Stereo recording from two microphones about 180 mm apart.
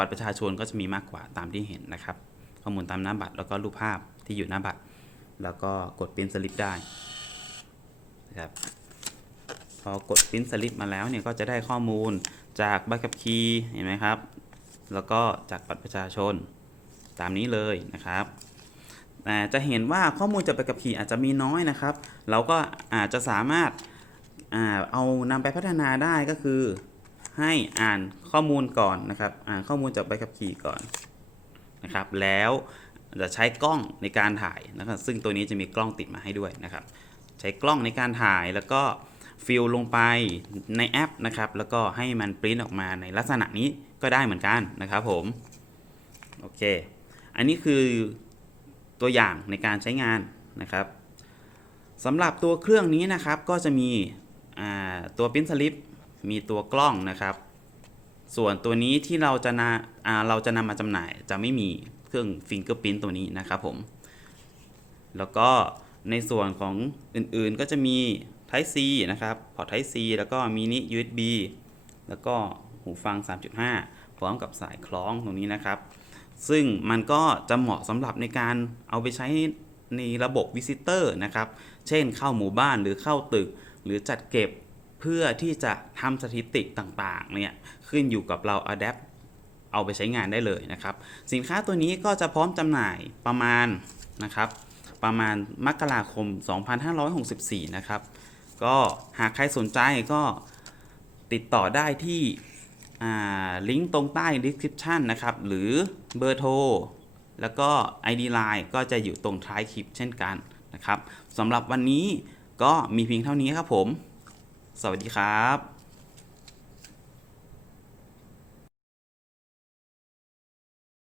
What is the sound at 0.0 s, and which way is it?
Speech, centre (ahead or behind).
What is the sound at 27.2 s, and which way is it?
Speech, 10° left (ahead or behind).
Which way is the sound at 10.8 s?
5° right (ahead or behind).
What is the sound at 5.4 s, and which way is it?
Speech, 20° left (ahead or behind).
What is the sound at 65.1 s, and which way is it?
Speech, 5° right (ahead or behind).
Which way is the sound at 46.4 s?
10° left (ahead or behind).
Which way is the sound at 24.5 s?
20° left (ahead or behind).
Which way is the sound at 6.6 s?
Centre (ahead or behind).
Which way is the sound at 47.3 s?
10° left (ahead or behind).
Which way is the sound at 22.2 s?
10° left (ahead or behind).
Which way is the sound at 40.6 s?
Centre (ahead or behind).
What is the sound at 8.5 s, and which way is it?
Typewriter, 25° left (ahead or behind).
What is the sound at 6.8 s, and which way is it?
Printer, 25° left (ahead or behind).